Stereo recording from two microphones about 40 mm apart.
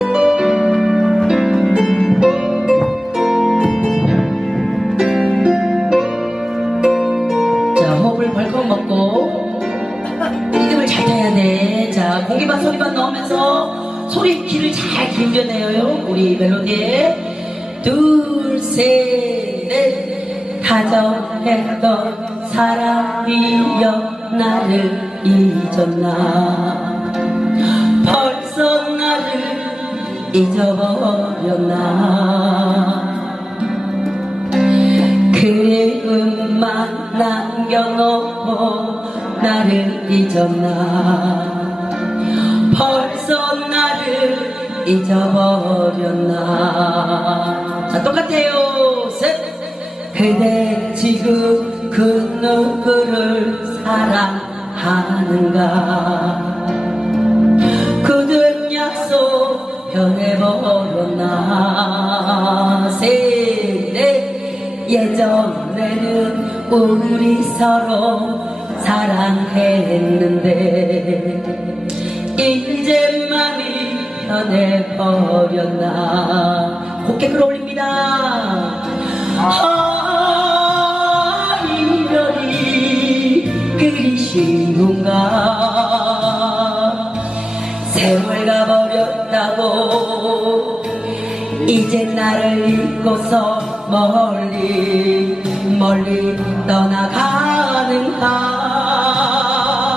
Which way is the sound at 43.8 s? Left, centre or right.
Centre.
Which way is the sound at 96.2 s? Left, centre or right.
Centre.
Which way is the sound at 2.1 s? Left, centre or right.
Centre.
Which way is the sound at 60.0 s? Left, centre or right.
Centre.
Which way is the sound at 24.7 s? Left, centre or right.
Centre.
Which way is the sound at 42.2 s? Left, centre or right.
Right.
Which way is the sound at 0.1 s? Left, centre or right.
Centre.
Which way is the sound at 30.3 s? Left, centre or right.
Centre.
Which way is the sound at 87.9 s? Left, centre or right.
Centre.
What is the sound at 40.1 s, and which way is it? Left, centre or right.
Mantra, centre.